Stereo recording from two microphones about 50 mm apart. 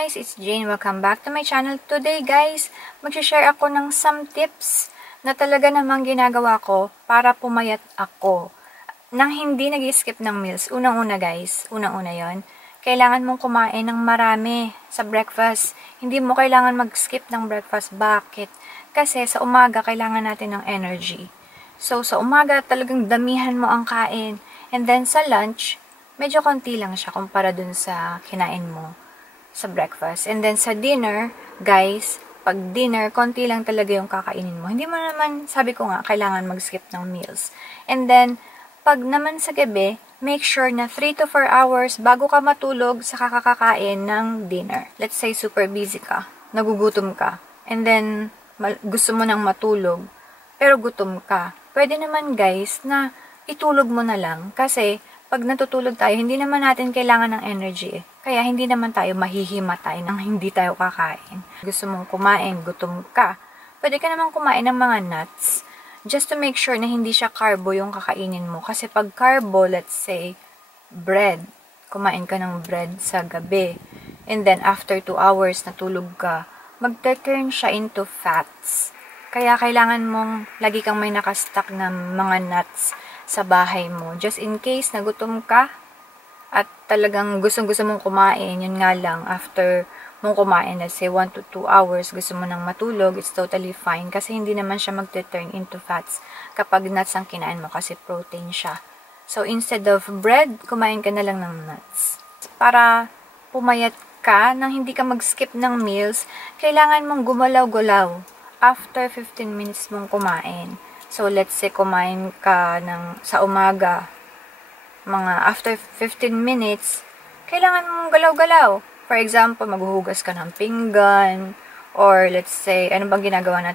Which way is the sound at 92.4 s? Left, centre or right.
Centre.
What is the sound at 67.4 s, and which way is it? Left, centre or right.
Speech, centre.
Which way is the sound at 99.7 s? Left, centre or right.
Right.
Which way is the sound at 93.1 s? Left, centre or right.
Right.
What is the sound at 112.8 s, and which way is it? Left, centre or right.
Speech, centre.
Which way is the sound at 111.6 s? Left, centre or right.
Centre.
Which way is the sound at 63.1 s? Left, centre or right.
Centre.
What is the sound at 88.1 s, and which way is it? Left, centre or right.
Speech, centre.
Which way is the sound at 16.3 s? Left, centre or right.
Centre.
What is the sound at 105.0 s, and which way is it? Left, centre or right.
Speech, right.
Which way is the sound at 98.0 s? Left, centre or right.
Right.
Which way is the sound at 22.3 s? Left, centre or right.
Centre.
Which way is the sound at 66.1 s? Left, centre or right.
Right.